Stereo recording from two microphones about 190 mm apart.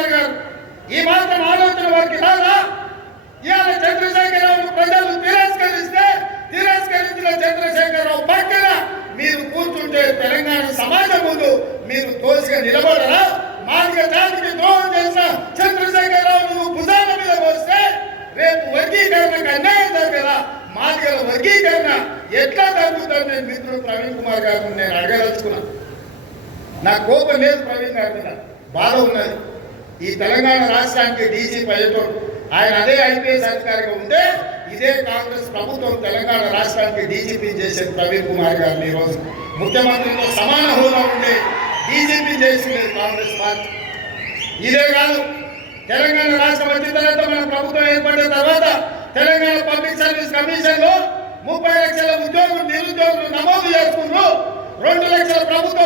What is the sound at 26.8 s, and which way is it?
A man's voice, 45° right (ahead or behind).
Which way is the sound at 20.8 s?
45° right (ahead or behind).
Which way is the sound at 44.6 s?
45° right (ahead or behind).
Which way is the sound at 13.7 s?
45° right (ahead or behind).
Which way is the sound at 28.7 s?
45° right (ahead or behind).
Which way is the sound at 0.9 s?
50° right (ahead or behind).